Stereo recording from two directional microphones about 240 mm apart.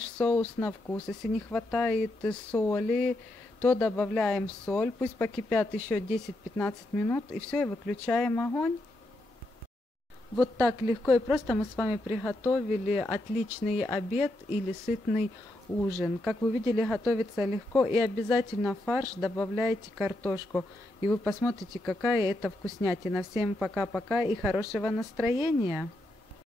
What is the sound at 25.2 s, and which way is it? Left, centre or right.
Speech, centre.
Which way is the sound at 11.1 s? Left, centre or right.
Centre.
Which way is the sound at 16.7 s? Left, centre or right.
Centre.